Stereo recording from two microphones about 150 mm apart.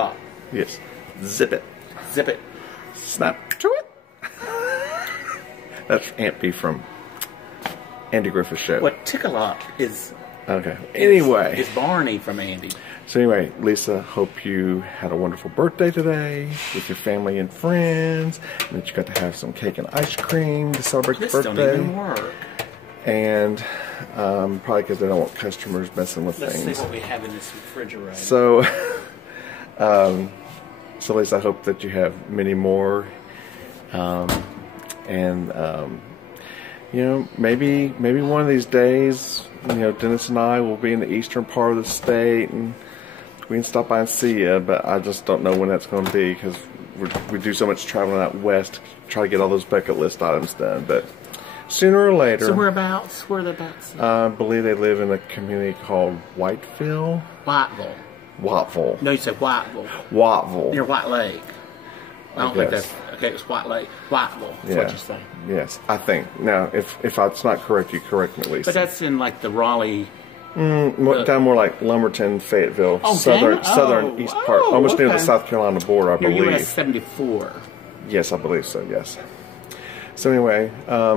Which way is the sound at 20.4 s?
15° right (ahead or behind).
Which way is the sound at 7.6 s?
10° right (ahead or behind).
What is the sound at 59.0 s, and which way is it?
Speech, 25° left (ahead or behind).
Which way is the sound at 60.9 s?
25° left (ahead or behind).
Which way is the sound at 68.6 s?
35° left (ahead or behind).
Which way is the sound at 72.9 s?
35° left (ahead or behind).